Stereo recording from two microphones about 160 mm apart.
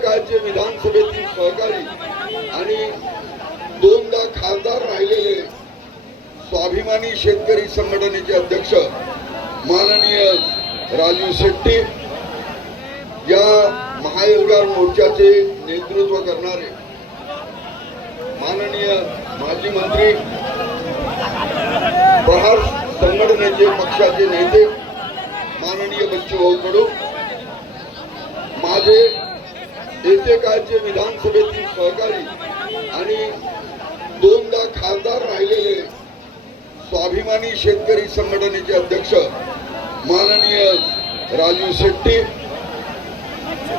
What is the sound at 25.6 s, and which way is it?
Speech, 90° right.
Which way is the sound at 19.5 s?
75° right (ahead or behind).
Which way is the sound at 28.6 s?
90° right.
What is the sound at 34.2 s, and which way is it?
Speech, 90° right.